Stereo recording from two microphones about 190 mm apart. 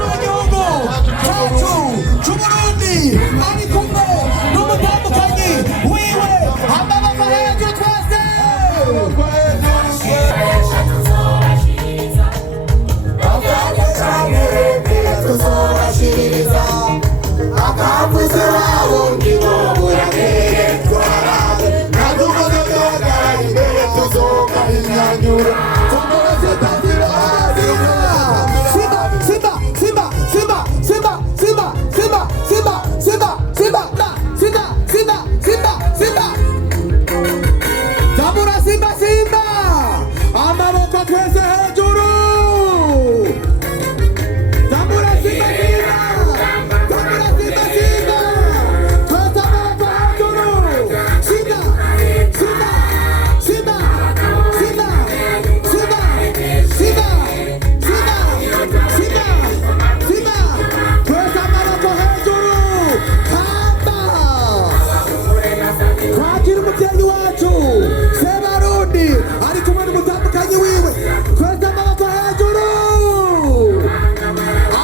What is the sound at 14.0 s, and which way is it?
Music, 15° right (ahead or behind).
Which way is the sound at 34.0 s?
70° left (ahead or behind).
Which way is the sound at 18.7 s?
30° right (ahead or behind).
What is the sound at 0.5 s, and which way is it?
Music, centre (ahead or behind).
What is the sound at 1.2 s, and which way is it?
Music, 10° left (ahead or behind).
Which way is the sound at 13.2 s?
30° right (ahead or behind).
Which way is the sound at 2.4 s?
65° right (ahead or behind).